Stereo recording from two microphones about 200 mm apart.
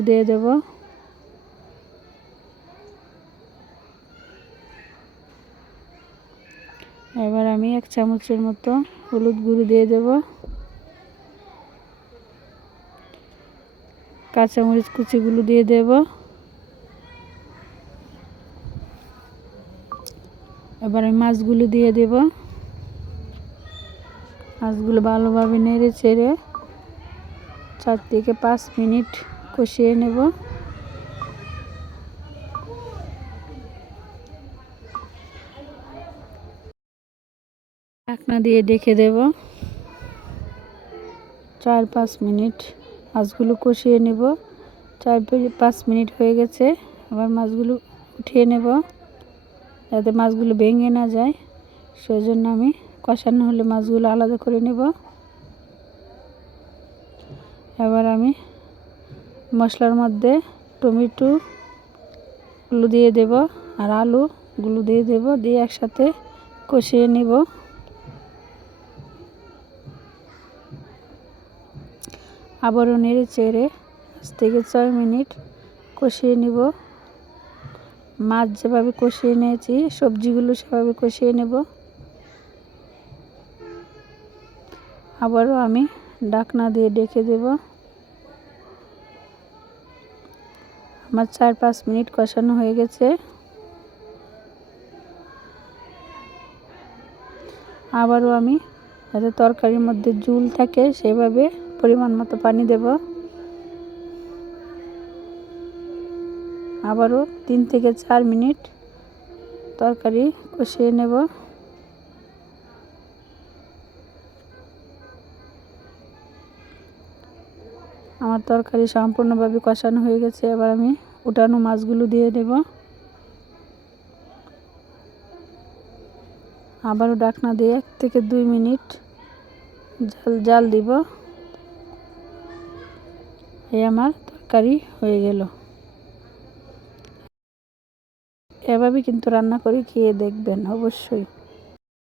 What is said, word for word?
দিয়ে দেব। এবার আমি এক চামচের মতো হলুদ গুঁড়ো দিয়ে দেব। কাঁচামরিচ কুচিগুলো দিয়ে দেব। এবার আমি মাছগুলো দিয়ে দেব। মাছগুলো ভালোভাবে নেড়ে চেড়ে চার থেকে পাঁচ মিনিট কষিয়ে নেব। ঢাকনা দিয়ে ঢেকে দেব। চার পাঁচ মিনিট মাছগুলো কষিয়ে নেব। চার পাঁচ মিনিট হয়ে গেছে। আবার মাছগুলো উঠিয়ে নেব যাতে মাছগুলো ভেঙে না যায়, সেজন্য আমি কষানো হলে মাছগুলো আলাদা করে নেব। এবার আমি মশলার মধ্যে টমেটো গুলো দিয়ে দেব আর আলুগুলো দিয়ে দেব, দিয়ে একসাথে কষিয়ে নেব। আবারও নেড়ে চেড়ে পাঁচ থেকে ছয় মিনিট কষিয়ে নেব। মাছ যেভাবে কষিয়ে নিয়েছি সবজিগুলো সেভাবে কষিয়ে নেব। আবারও আমি ঢাকনা দিয়ে ঢেকে দেব। আমার চার পাঁচ মিনিট কষানো হয়ে গেছে। আবারও আমি যাতে তরকারির মধ্যে ঝোল থাকে সেভাবে পরিমাণ মতো পানি দেব। আবারও তিন থেকে চার মিনিট তরকারি কষিয়ে নেব। আমার তরকারি সম্পূর্ণভাবে কষানো হয়ে গেছে। এবার আমি উঠানো মাছগুলো দিয়ে দেব। আবারও ঢাকনা দিয়ে এক থেকে দুই মিনিট জাল জাল দিব। এই আমার তরকারি হয়ে গেল। এভাবে কিন্তু রান্না করে খেয়ে দেখবেন অবশ্যই।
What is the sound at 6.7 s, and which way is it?
Speech, 30° right (ahead or behind).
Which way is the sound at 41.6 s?
25° right (ahead or behind).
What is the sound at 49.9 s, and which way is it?
Speech, 25° right (ahead or behind).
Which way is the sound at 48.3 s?
25° right (ahead or behind).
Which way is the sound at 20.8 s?
25° right (ahead or behind).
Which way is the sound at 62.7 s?
20° right (ahead or behind).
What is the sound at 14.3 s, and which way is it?
Speech, 30° right (ahead or behind).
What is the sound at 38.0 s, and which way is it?
Speech, 45° right (ahead or behind).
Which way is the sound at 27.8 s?
15° right (ahead or behind).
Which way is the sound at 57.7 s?
25° right (ahead or behind).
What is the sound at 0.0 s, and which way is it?
Speech, 25° right (ahead or behind).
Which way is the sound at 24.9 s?
15° right (ahead or behind).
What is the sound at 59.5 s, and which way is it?
Speech, 20° right (ahead or behind).